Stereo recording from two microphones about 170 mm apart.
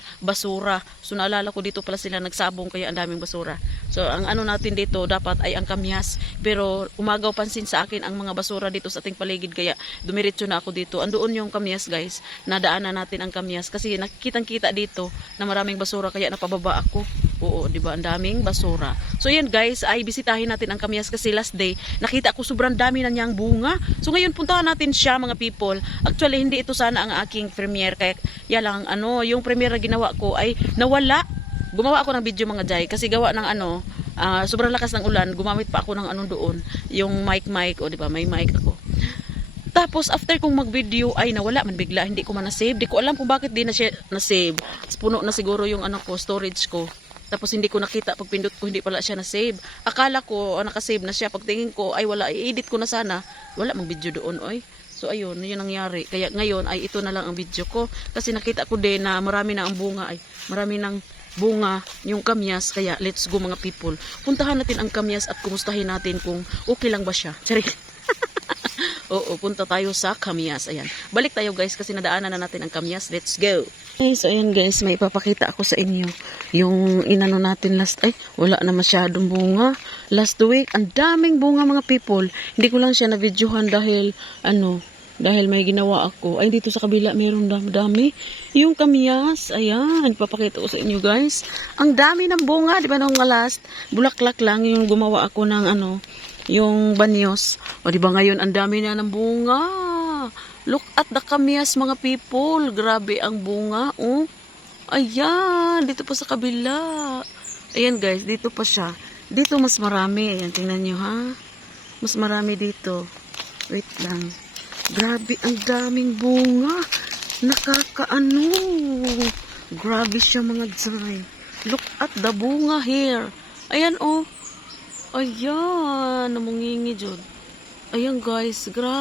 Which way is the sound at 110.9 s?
Centre (ahead or behind).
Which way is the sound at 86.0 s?
40° right (ahead or behind).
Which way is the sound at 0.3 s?
Centre (ahead or behind).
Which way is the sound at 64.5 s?
5° right (ahead or behind).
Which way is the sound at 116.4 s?
10° right (ahead or behind).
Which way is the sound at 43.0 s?
Centre (ahead or behind).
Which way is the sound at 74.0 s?
35° right (ahead or behind).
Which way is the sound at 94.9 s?
40° right (ahead or behind).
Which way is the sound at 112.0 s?
10° right (ahead or behind).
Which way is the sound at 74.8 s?
15° right (ahead or behind).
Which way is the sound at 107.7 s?
Centre (ahead or behind).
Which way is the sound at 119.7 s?
10° right (ahead or behind).